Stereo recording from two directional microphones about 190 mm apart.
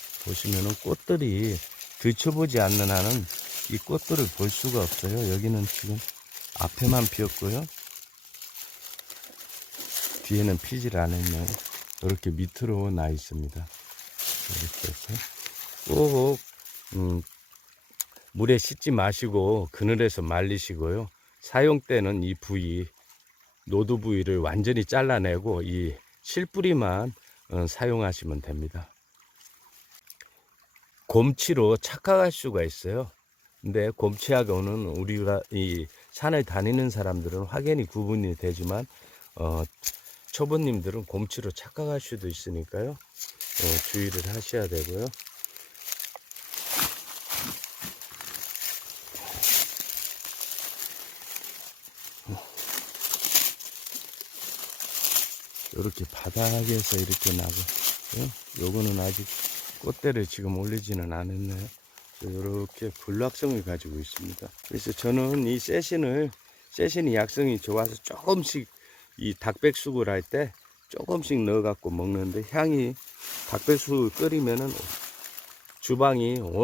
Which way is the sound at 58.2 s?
35° left (ahead or behind).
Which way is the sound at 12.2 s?
Centre (ahead or behind).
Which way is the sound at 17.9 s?
15° left (ahead or behind).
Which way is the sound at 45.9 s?
55° left (ahead or behind).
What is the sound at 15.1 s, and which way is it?
Speech, 65° left (ahead or behind).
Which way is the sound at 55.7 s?
30° left (ahead or behind).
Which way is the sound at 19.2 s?
5° left (ahead or behind).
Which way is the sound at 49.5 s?
50° left (ahead or behind).